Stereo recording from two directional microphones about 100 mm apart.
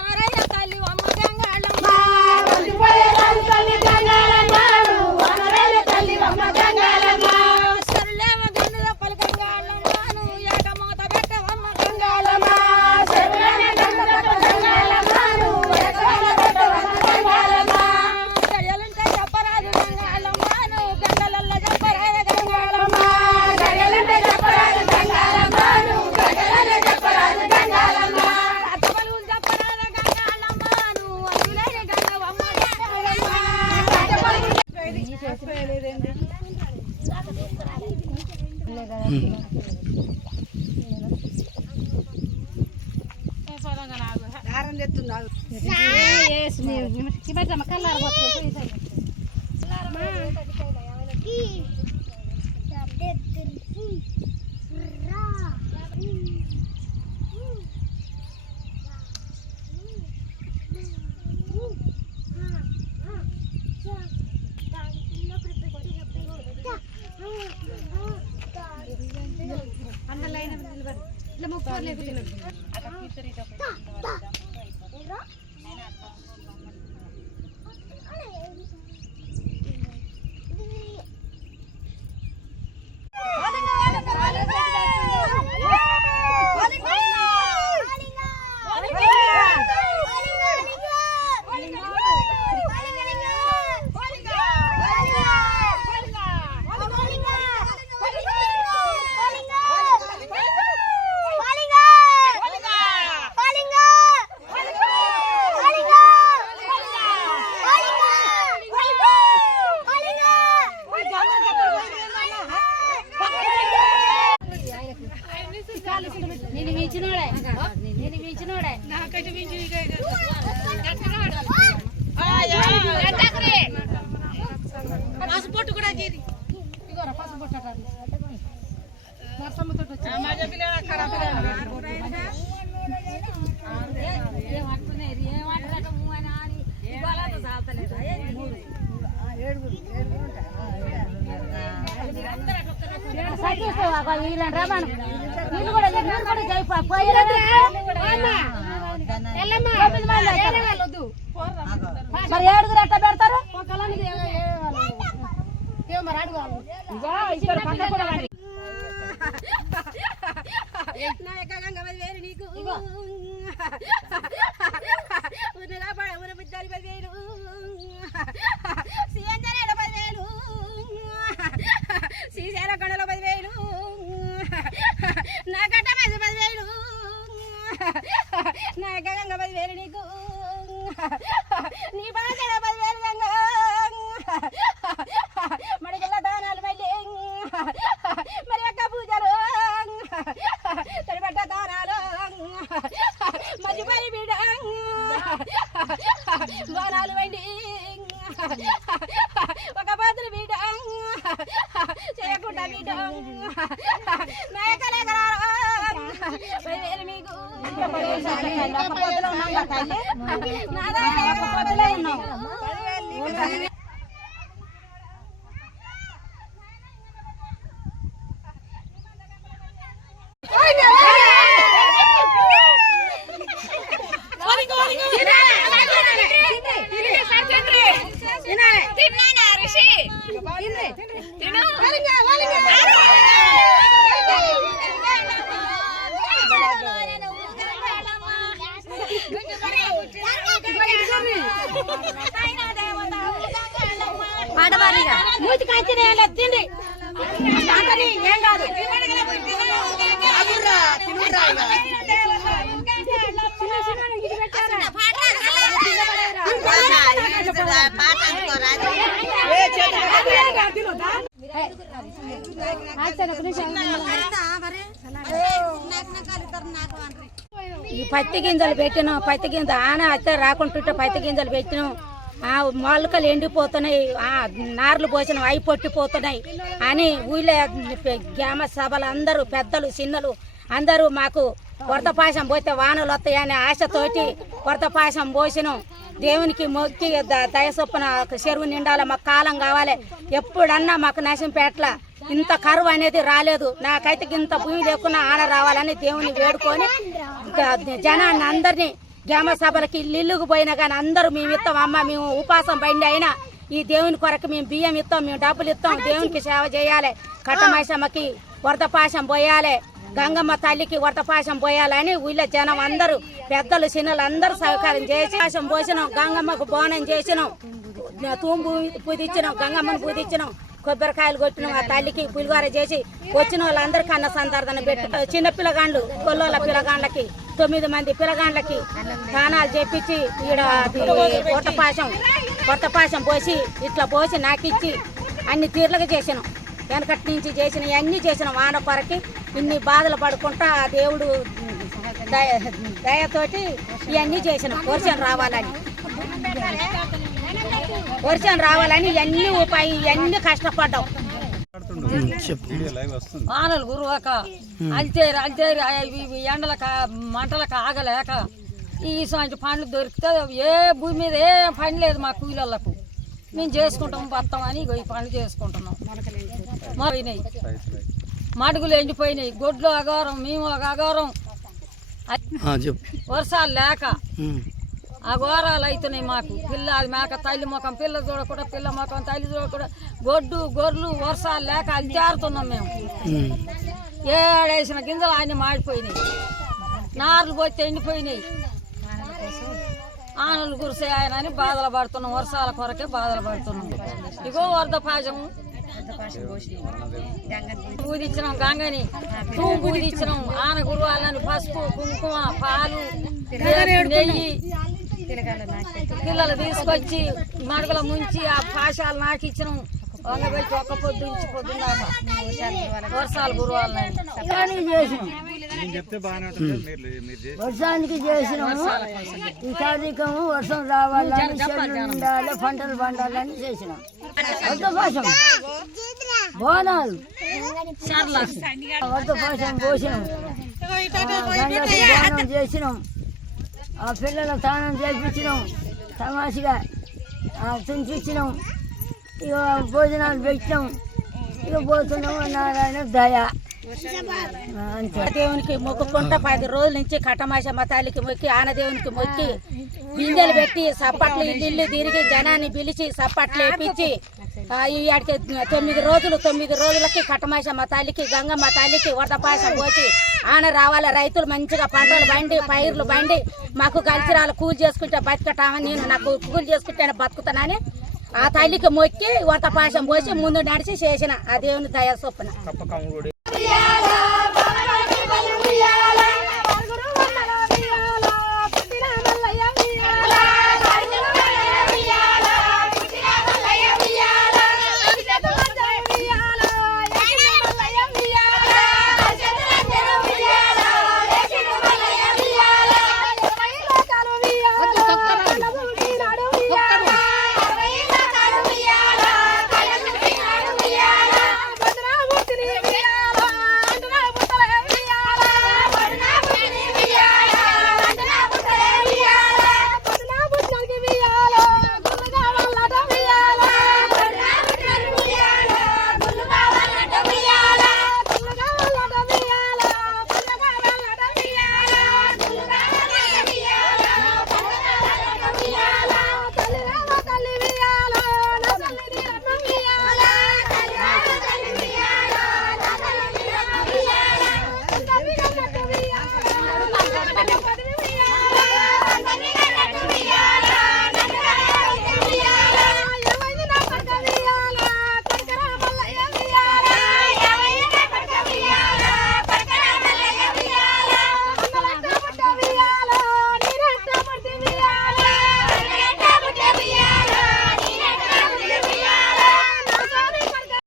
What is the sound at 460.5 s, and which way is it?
Speech, 50° right (ahead or behind).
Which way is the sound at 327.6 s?
15° right (ahead or behind).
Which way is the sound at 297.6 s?
15° right (ahead or behind).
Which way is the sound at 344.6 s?
30° right (ahead or behind).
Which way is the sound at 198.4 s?
60° right (ahead or behind).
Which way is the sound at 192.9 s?
65° right (ahead or behind).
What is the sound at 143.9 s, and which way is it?
A man's voice, 20° right (ahead or behind).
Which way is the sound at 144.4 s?
10° right (ahead or behind).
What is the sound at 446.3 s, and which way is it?
Speech, 45° right (ahead or behind).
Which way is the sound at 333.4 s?
25° right (ahead or behind).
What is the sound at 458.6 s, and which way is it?
Speech, 90° left.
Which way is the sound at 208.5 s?
35° left (ahead or behind).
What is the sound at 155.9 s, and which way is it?
Speech, 30° right (ahead or behind).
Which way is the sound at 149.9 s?
20° left (ahead or behind).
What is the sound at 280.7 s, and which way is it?
Speech, 10° right (ahead or behind).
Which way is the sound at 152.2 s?
25° right (ahead or behind).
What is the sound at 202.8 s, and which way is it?
Speech, 30° right (ahead or behind).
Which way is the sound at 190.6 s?
20° right (ahead or behind).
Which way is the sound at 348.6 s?
20° right (ahead or behind).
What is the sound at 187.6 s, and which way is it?
Speech, 10° left (ahead or behind).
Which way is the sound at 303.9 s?
15° right (ahead or behind).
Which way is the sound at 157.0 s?
5° left (ahead or behind).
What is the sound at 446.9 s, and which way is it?
Speech, 60° right (ahead or behind).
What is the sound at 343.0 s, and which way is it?
A woman's voice, 10° right (ahead or behind).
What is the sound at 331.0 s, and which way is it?
Speech, 5° right (ahead or behind).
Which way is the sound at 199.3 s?
60° right (ahead or behind).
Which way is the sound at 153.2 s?
35° right (ahead or behind).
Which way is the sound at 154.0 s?
45° left (ahead or behind).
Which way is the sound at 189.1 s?
10° left (ahead or behind).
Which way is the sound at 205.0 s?
20° right (ahead or behind).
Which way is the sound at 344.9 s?
20° right (ahead or behind).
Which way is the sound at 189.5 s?
5° right (ahead or behind).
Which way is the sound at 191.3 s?
45° right (ahead or behind).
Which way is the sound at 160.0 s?
15° right (ahead or behind).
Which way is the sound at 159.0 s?
45° right (ahead or behind).